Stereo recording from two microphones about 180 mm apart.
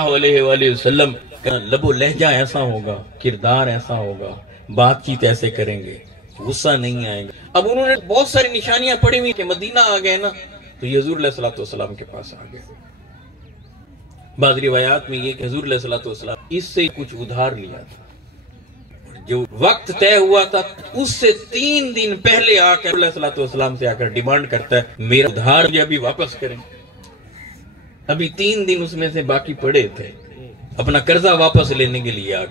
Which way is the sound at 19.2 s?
35° right (ahead or behind).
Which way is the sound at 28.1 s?
35° right (ahead or behind).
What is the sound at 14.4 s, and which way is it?
A man's voice, 40° right (ahead or behind).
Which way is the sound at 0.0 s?
35° right (ahead or behind).